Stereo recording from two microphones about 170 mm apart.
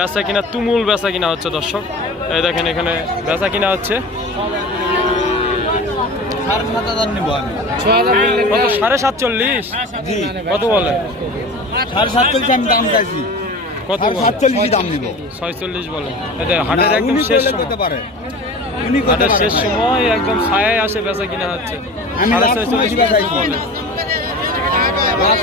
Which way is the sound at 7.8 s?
70° right (ahead or behind).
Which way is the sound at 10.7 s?
10° right (ahead or behind).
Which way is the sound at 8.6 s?
10° right (ahead or behind).